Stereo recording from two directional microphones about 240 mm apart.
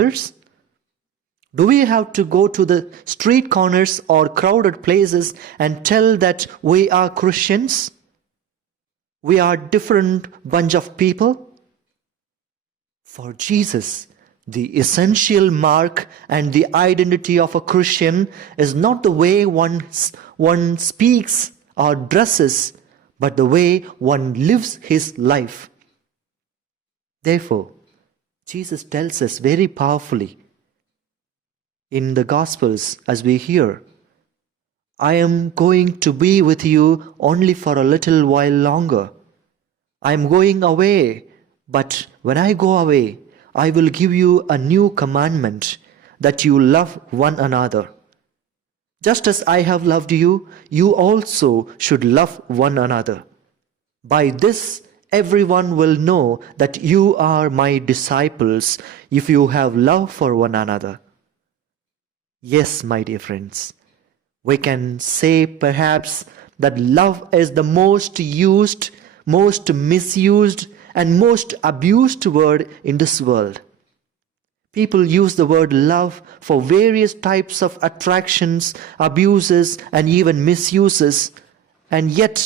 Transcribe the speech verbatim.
Do we have to go to the street corners or crowded places and tell that we are Christians? We are a different bunch of people? For Jesus, the essential mark and the identity of a Christian is not the way one, one speaks or dresses, but the way one lives his life. Therefore, Jesus tells us very powerfully in the Gospels as we hear, I am going to be with you only for a little while longer. I am going away, but when I go away, I will give you a new commandment, that you love one another. Just as I have loved you, you also should love one another. By this, everyone will know that you are my disciples, if you have love for one another. Yes, my dear friends, we can say perhaps that love is the most used, most misused, and most abused word in this world. People use the word love for various types of attractions, abuses, and even misuses, and yet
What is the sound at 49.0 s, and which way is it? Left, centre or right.
A man's voice, right.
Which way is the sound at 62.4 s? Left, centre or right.
Right.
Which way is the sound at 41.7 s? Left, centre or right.
Right.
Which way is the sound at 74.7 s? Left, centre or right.
Right.